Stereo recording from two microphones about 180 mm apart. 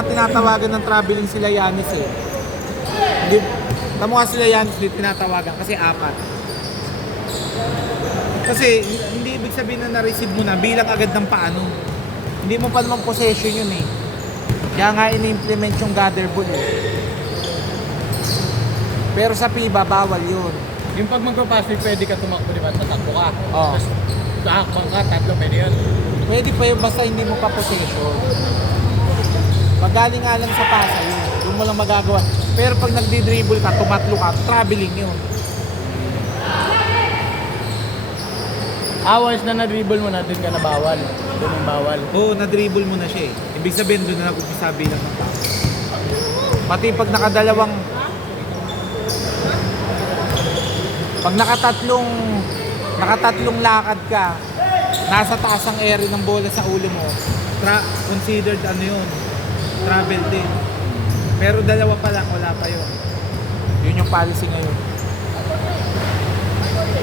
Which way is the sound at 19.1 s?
15° right (ahead or behind).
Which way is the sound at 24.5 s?
75° right (ahead or behind).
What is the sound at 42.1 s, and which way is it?
Speech, 70° left (ahead or behind).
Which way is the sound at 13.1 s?
15° left (ahead or behind).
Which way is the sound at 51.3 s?
15° right (ahead or behind).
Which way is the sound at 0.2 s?
20° right (ahead or behind).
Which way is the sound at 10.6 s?
70° left (ahead or behind).